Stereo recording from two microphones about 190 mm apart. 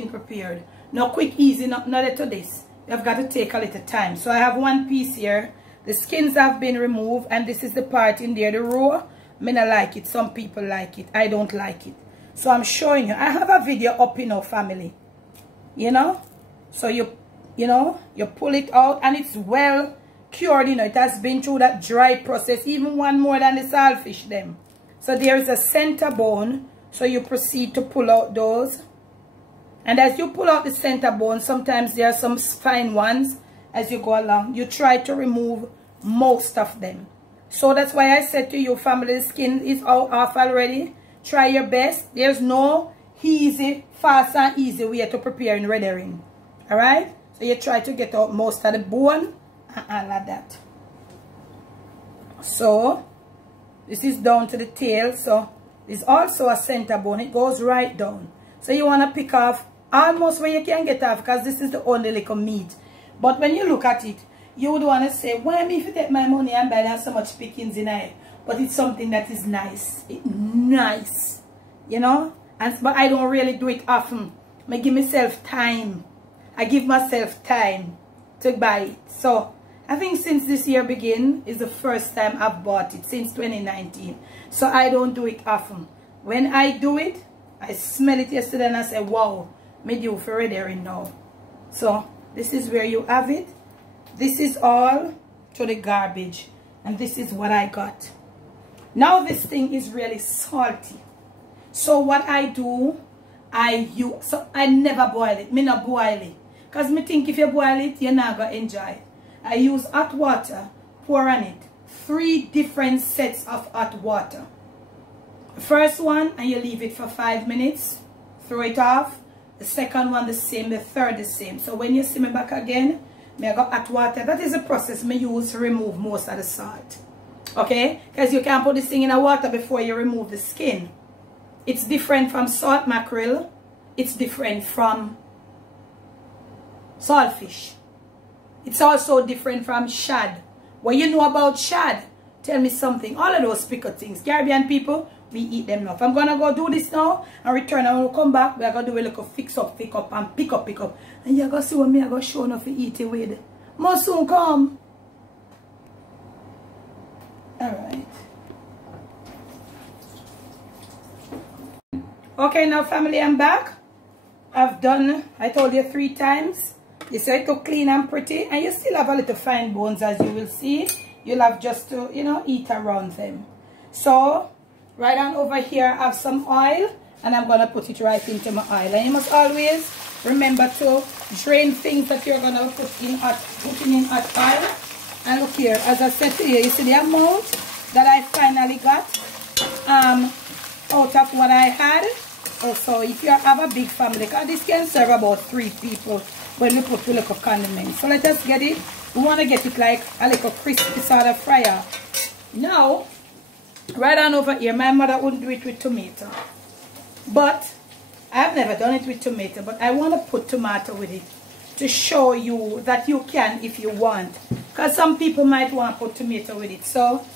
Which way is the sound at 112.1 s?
Centre (ahead or behind).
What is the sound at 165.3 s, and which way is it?
A woman's voice, 10° right (ahead or behind).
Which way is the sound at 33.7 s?
5° left (ahead or behind).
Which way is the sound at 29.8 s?
5° right (ahead or behind).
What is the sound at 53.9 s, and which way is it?
Speech, 10° right (ahead or behind).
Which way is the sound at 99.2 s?
10° left (ahead or behind).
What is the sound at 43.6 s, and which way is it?
Speech, centre (ahead or behind).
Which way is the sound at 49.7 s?
5° right (ahead or behind).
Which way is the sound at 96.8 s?
10° left (ahead or behind).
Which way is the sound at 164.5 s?
Centre (ahead or behind).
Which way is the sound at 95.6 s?
Centre (ahead or behind).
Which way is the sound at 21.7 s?
10° right (ahead or behind).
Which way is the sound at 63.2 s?
5° left (ahead or behind).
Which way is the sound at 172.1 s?
15° right (ahead or behind).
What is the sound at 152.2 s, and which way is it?
A woman's voice, 5° right (ahead or behind).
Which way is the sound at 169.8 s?
Centre (ahead or behind).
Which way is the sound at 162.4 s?
5° left (ahead or behind).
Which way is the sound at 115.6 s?
Centre (ahead or behind).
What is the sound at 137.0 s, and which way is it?
A woman's voice, centre (ahead or behind).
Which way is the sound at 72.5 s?
10° right (ahead or behind).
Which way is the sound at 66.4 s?
10° right (ahead or behind).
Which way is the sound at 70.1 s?
Centre (ahead or behind).